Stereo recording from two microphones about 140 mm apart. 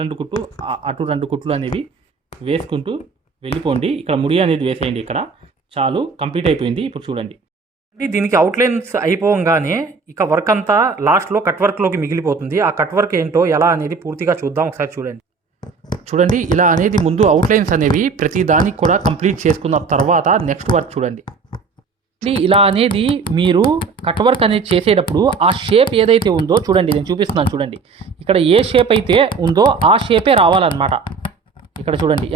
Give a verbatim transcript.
రెండు కుట్లు అటు రెండు కుట్లు అనేవి వేసుకుంటూ వెళ్ళిపోండి. ఇక్కడ ముడి అనేది వేసేయండి. ఇక్కడ చాలు, కంప్లీట్ అయిపోయింది. ఇప్పుడు చూడండి, దీనికి అవుట్లైన్స్ అయిపోగానే ఇక వర్క్ అంతా లాస్ట్లో కట్ వర్క్లోకి మిగిలిపోతుంది. ఆ కట్ వర్క్ ఏంటో ఎలా అనేది పూర్తిగా చూద్దాం. ఒకసారి చూడండి చూడండి ఇలా అనేది ముందు అవుట్లైన్స్ అనేవి ప్రతి దానికి కూడా కంప్లీట్ చేసుకున్న తర్వాత నెక్స్ట్ వర్క్ చూడండి. ఇలా అనేది మీరు కట్ వర్క్ అనేది చేసేటప్పుడు ఆ షేప్ ఏదైతే ఉందో చూడండి, నేను చూపిస్తున్నాను చూడండి. ఇక్కడ ఏ షేప్ అయితే ఉందో ఆ షేపే రావాలన్నమాట. ఇక్కడ చూడండి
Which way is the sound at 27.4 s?
40° right (ahead or behind).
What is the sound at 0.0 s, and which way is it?
Speech, 35° right (ahead or behind).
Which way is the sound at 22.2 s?
45° right (ahead or behind).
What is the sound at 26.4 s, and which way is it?
Speech, 25° right (ahead or behind).